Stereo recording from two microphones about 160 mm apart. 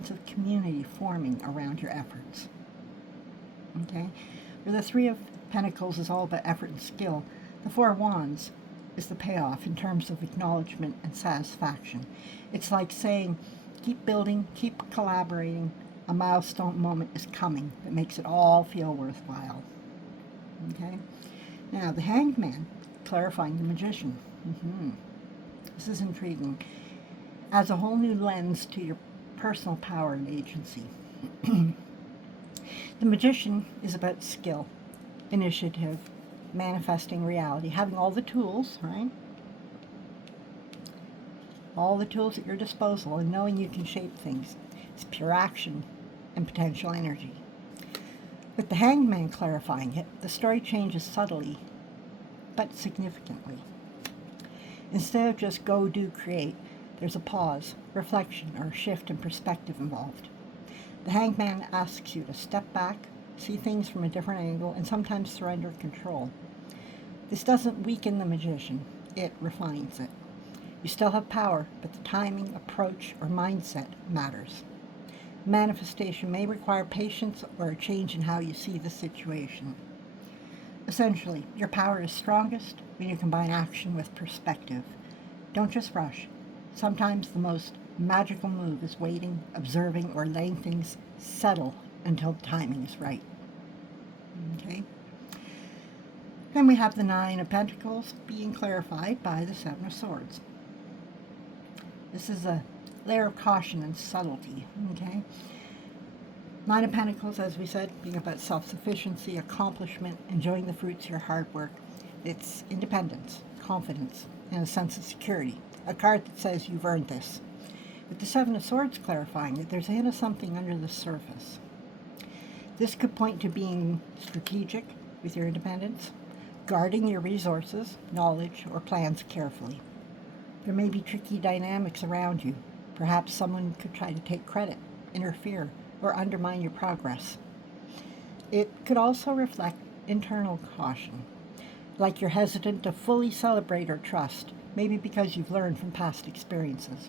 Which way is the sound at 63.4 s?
40° right (ahead or behind).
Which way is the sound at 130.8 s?
45° right (ahead or behind).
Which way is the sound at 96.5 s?
55° right (ahead or behind).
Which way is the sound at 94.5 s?
55° right (ahead or behind).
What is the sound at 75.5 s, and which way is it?
A woman's voice, 40° right (ahead or behind).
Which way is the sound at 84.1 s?
50° right (ahead or behind).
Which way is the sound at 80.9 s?
60° right (ahead or behind).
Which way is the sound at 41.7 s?
45° right (ahead or behind).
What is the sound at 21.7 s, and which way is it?
A woman's voice, 50° right (ahead or behind).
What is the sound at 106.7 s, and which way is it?
A woman's voice, 50° right (ahead or behind).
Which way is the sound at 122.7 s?
50° right (ahead or behind).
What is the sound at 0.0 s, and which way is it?
Speech, 60° right (ahead or behind).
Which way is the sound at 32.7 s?
55° right (ahead or behind).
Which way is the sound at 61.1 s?
40° right (ahead or behind).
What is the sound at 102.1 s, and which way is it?
Speech, 60° right (ahead or behind).